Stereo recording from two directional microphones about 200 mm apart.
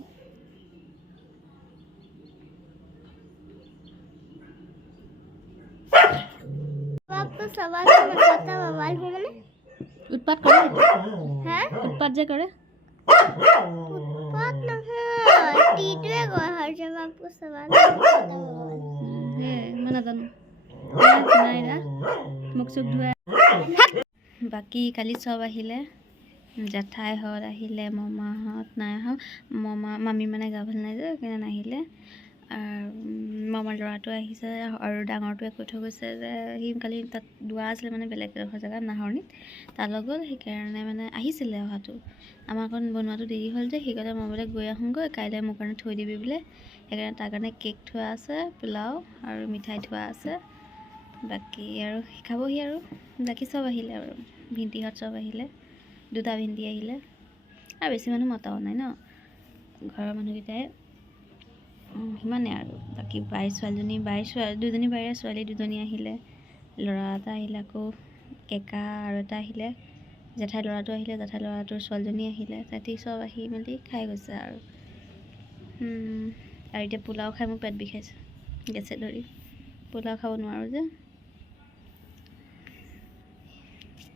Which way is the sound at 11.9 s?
30° right (ahead or behind).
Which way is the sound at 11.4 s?
10° right (ahead or behind).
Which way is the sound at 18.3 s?
25° right (ahead or behind).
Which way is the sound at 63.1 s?
Centre (ahead or behind).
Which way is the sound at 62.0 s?
Centre (ahead or behind).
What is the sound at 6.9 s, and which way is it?
Dog, 5° right (ahead or behind).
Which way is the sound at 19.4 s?
50° right (ahead or behind).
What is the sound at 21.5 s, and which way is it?
Dog, 50° right (ahead or behind).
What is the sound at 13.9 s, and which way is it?
Dog, centre (ahead or behind).